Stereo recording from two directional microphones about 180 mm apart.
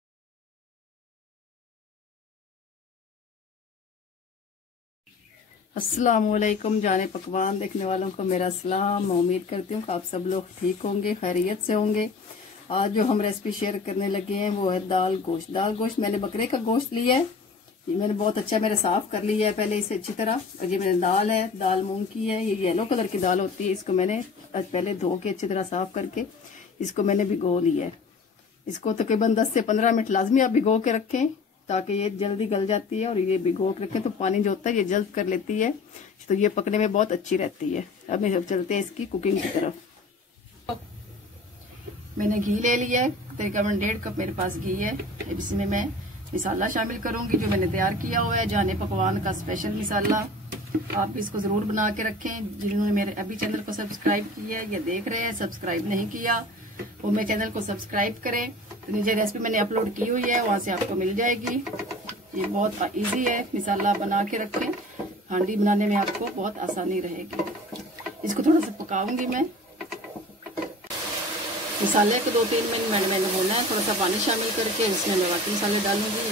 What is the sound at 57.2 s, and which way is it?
Speech, 45° right (ahead or behind).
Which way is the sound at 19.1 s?
35° left (ahead or behind).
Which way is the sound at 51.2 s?
50° right (ahead or behind).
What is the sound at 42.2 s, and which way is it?
A woman's voice, 50° right (ahead or behind).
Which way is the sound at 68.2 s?
45° right (ahead or behind).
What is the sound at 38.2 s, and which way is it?
Speech, 40° left (ahead or behind).